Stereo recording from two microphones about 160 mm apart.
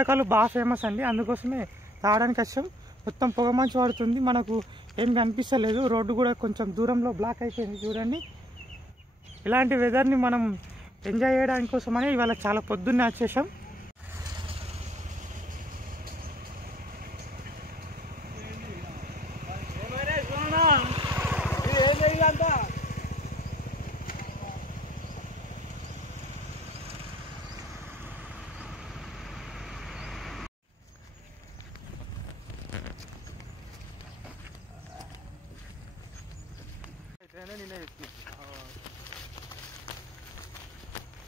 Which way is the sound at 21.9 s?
45° left (ahead or behind).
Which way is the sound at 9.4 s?
15° right (ahead or behind).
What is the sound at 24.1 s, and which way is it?
Vehicle, 60° left (ahead or behind).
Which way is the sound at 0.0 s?
15° right (ahead or behind).